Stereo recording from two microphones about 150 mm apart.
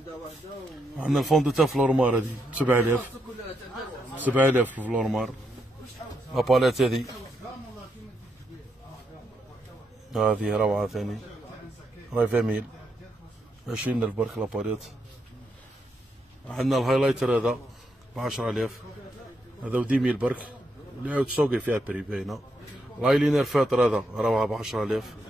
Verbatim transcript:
عندنا الفوندو تاع فلورمار هذه سبعة آلاف سبعة آلاف فلورمار. لاباليت هذه هذه روعة ثاني راهي فاميل عشرين ألف برك لاباليت. عندنا الهايلايتر هذا بعشرة آلاف هذا ودي ميل برك اللي عاود تسوقي فيها بري باينة. لايلينر فاتر هذا روعة بعشرة آلاف.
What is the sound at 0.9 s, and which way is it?
A man's voice, centre (ahead or behind).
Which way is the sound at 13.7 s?
5° right (ahead or behind).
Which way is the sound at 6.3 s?
Centre (ahead or behind).